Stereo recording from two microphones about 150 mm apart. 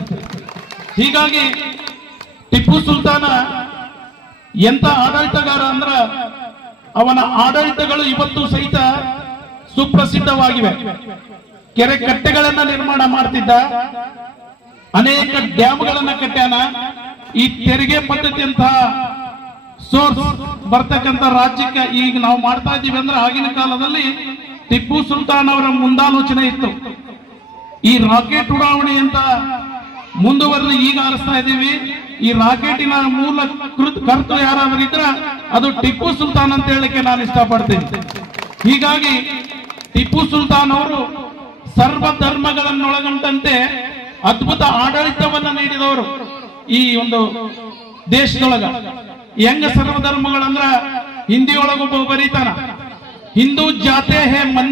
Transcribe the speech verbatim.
ಹೀಗಾಗಿ ಟಿಪ್ಪು ಸುಲ್ತಾನ ಎಂತ ಆಡಳಿತಗಾರ ಅಂದ್ರ ಅವನ ಆಡಳಿತಗಳು ಇವತ್ತು ಸಹಿತ ಸುಪ್ರಸಿದ್ಧವಾಗಿವೆ. ಕೆರೆ ಕಟ್ಟೆಗಳನ್ನ ನಿರ್ಮಾಣ ಮಾಡ್ತಿದ್ದ, ಅನೇಕ ಡ್ಯಾಮ್ಗಳನ್ನ ಕಟ್ಟ್ಯಾನ. ಈ ತೆರಿಗೆ ಪದ್ಧತಿಯಂತಹ ಸೋರ್ಸ್ ಬರ್ತಕ್ಕಂಥ ರಾಜ್ಯಕ್ಕೆ ಈಗ ನಾವು ಮಾಡ್ತಾ ಇದ್ದೀವಿ ಅಂದ್ರೆ ಆಗಿನ ಕಾಲದಲ್ಲಿ ಟಿಪ್ಪು ಸುಲ್ತಾನ್ ಅವರ ಮುಂದಾಲೋಚನೆ ಇತ್ತು. ಈ ರಾಕೆಟ್ ಉಡಾವಣೆ ಅಂತ ಮುಂದುವರೆದು ಈಗ ಆರಿಸ್ತಾ ಇದ್ದೀವಿ. ಈ ರಾಕೆಟಿನ ಮೂಲ ಕರ್ತೃ ಯಾರಾದ್ರೂ ಇದ್ರ ಅದು ಟಿಪ್ಪು ಸುಲ್ತಾನ್ ಅಂತ ಹೇಳಲಿಕ್ಕೆ ನಾನು ಇಷ್ಟಪಡ್ತೀನಿ. ಹೀಗಾಗಿ ಟಿಪ್ಪು ಸುಲ್ತಾನ್ ಅವರು ಸರ್ವ ಧರ್ಮಗಳನ್ನೊಳಗೊಂಡಂತೆ ಅದ್ಭುತ ಆಡಳಿತವನ್ನ ನೀಡಿದವರು ಈ ಒಂದು ದೇಶದೊಳಗ. ಹೆಂಗ ಸರ್ವ ಧರ್ಮಗಳಂದ್ರ ಹಿಂದಿಯೊಳಗೊಬ್ಬ ಬರೀತಾನ, ಹಿಂದೂ ಜಾತೆ ಹೇ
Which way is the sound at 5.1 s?
35° left (ahead or behind).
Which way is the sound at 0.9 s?
35° left (ahead or behind).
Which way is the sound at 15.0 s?
35° left (ahead or behind).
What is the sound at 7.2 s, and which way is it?
Speech, 35° left (ahead or behind).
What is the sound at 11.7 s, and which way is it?
Speech, 30° left (ahead or behind).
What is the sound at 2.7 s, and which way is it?
Speech, 35° left (ahead or behind).